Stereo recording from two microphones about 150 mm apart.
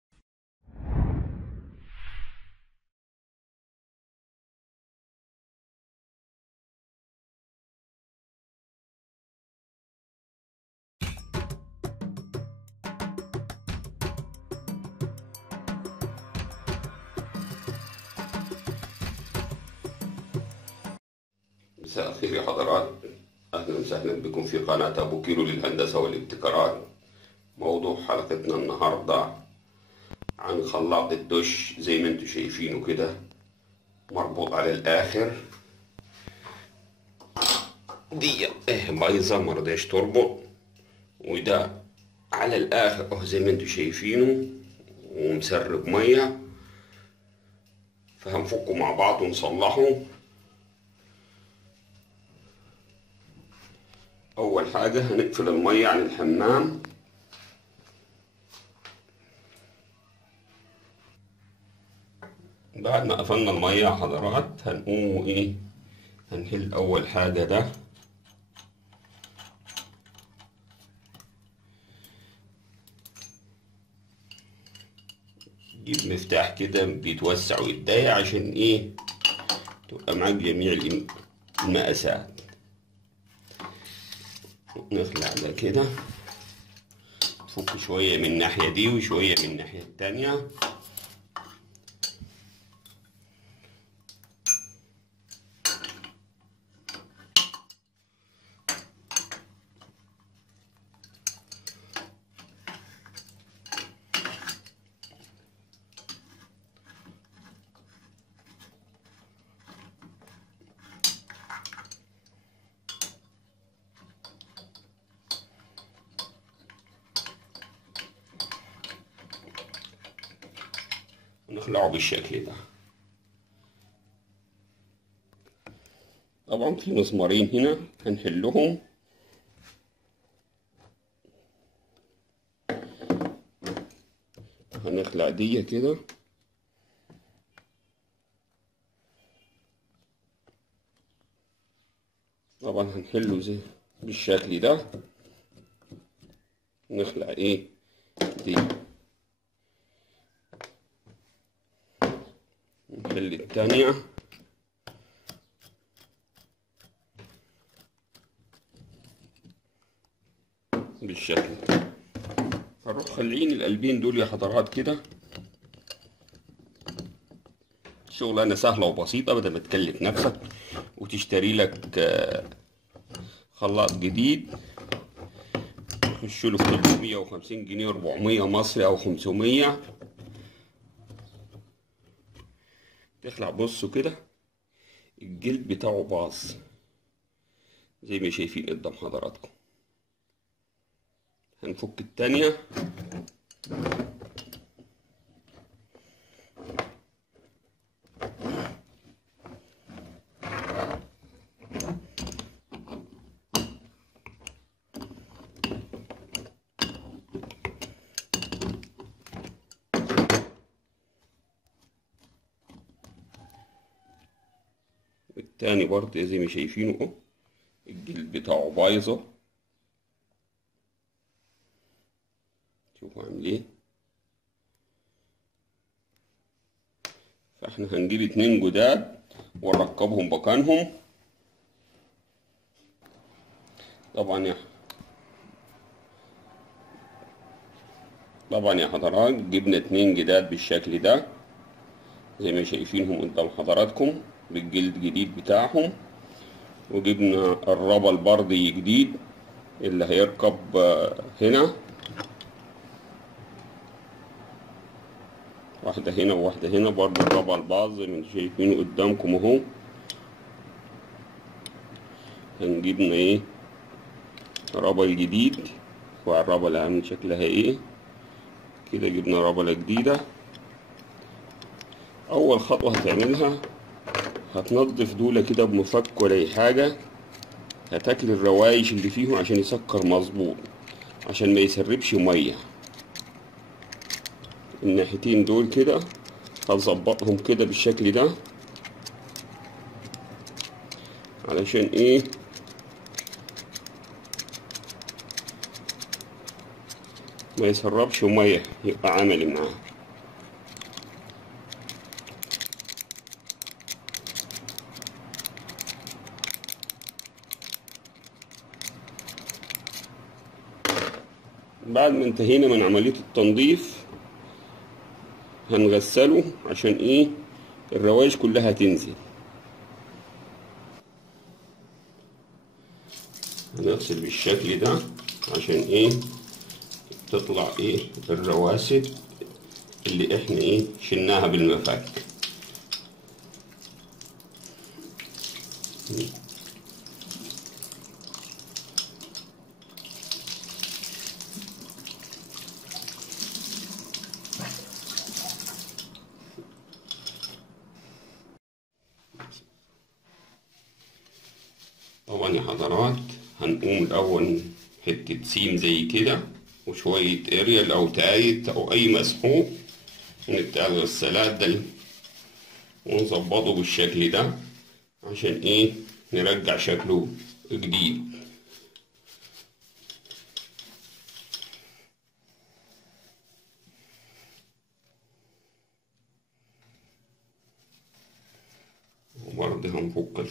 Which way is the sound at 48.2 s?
Centre (ahead or behind).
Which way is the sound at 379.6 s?
60° right (ahead or behind).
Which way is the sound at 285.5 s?
40° right (ahead or behind).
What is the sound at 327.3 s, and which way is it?
Speech, 45° right (ahead or behind).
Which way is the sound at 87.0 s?
35° right (ahead or behind).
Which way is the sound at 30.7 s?
15° left (ahead or behind).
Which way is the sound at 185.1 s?
50° right (ahead or behind).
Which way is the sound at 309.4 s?
20° right (ahead or behind).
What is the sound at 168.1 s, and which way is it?
Speech, 40° right (ahead or behind).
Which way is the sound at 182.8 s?
55° right (ahead or behind).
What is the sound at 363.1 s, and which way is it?
Speech, 60° right (ahead or behind).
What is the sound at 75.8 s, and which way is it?
Speech, 45° right (ahead or behind).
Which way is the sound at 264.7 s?
40° right (ahead or behind).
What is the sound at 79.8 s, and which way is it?
Speech, 45° right (ahead or behind).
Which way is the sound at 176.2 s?
45° right (ahead or behind).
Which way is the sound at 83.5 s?
45° right (ahead or behind).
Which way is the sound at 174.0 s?
40° right (ahead or behind).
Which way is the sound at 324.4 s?
45° right (ahead or behind).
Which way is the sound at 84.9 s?
50° right (ahead or behind).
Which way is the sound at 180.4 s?
55° right (ahead or behind).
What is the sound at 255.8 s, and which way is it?
Speech, 40° right (ahead or behind).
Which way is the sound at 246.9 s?
35° right (ahead or behind).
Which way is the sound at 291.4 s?
40° right (ahead or behind).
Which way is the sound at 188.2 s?
50° right (ahead or behind).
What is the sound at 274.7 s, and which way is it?
Speech, 40° right (ahead or behind).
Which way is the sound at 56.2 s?
20° left (ahead or behind).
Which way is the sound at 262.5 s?
40° right (ahead or behind).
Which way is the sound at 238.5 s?
35° right (ahead or behind).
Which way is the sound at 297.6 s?
45° right (ahead or behind).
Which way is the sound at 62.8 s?
35° right (ahead or behind).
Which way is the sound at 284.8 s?
40° right (ahead or behind).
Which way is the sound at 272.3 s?
45° right (ahead or behind).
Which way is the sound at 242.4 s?
35° right (ahead or behind).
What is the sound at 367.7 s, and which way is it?
Speech, 50° right (ahead or behind).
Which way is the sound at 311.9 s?
50° right (ahead or behind).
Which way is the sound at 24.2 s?
15° left (ahead or behind).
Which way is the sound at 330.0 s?
45° right (ahead or behind).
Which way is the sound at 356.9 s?
60° right (ahead or behind).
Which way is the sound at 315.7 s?
50° right (ahead or behind).